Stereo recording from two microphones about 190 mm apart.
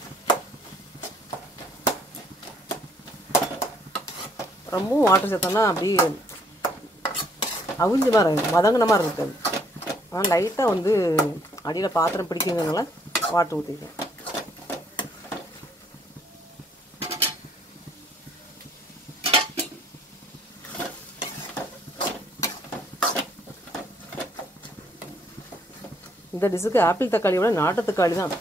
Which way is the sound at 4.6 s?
15° left (ahead or behind).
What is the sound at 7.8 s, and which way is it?
Speech, 15° left (ahead or behind).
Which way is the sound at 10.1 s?
15° left (ahead or behind).